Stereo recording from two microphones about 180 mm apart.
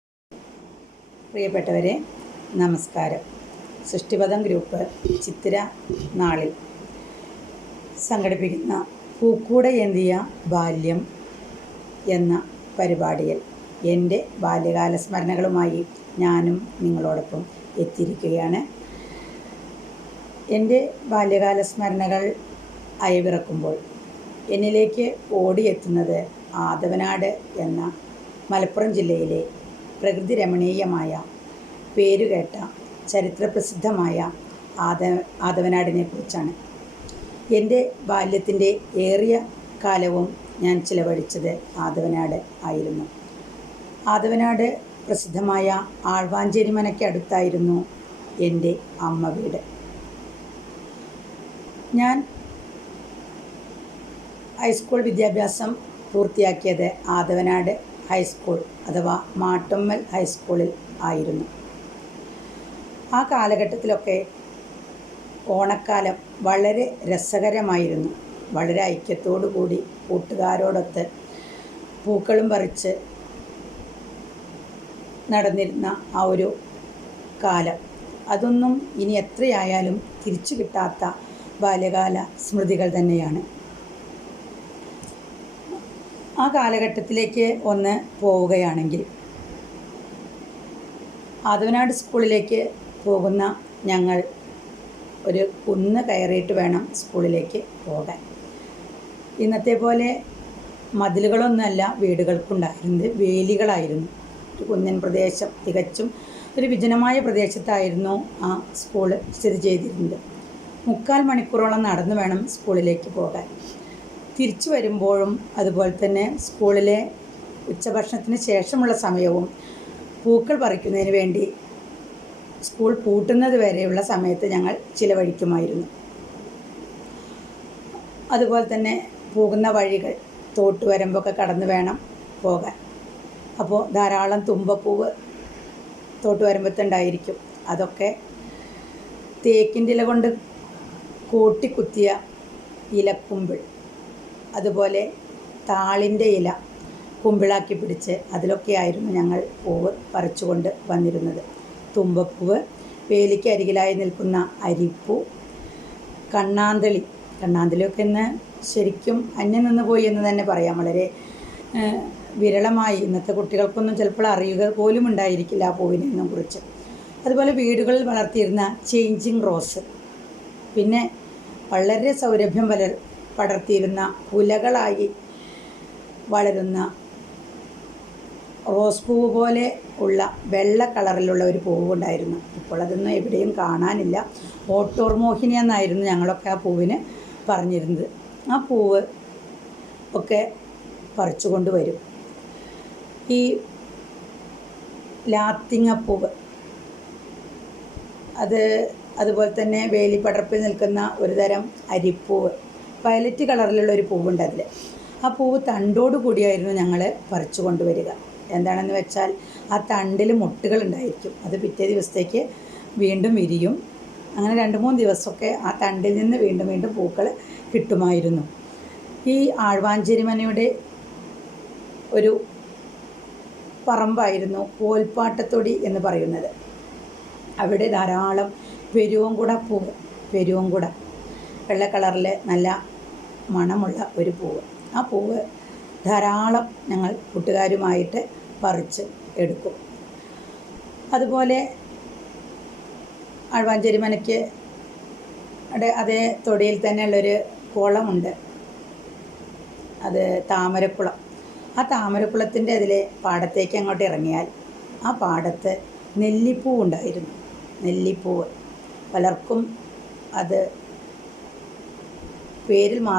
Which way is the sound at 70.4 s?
15° left (ahead or behind).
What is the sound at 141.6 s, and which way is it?
Speech, 15° left (ahead or behind).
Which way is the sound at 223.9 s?
15° left (ahead or behind).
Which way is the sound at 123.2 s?
15° left (ahead or behind).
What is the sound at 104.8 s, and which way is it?
A woman's voice, 15° left (ahead or behind).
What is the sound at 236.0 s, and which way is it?
Speech, 15° left (ahead or behind).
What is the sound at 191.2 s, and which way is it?
A woman's voice, 15° left (ahead or behind).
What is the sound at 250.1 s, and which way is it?
A woman's voice, 10° left (ahead or behind).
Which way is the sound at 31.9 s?
10° left (ahead or behind).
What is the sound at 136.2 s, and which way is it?
Speech, 15° left (ahead or behind).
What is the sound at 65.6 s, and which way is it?
A woman's voice, 15° left (ahead or behind).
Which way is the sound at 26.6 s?
15° left (ahead or behind).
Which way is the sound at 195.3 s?
15° left (ahead or behind).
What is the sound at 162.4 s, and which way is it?
Speech, 15° left (ahead or behind).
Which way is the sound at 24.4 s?
10° left (ahead or behind).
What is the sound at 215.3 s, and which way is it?
Speech, 15° left (ahead or behind).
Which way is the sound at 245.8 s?
15° left (ahead or behind).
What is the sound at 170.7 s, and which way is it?
A woman's voice, 10° left (ahead or behind).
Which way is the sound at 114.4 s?
10° left (ahead or behind).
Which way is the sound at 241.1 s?
10° left (ahead or behind).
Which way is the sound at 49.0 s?
15° left (ahead or behind).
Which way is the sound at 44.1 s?
15° left (ahead or behind).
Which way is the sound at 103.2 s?
15° left (ahead or behind).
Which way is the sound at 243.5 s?
15° left (ahead or behind).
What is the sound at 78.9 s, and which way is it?
A woman's voice, 15° left (ahead or behind).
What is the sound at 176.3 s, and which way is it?
A woman's voice, 15° left (ahead or behind).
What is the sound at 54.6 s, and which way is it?
A woman's voice, 15° left (ahead or behind).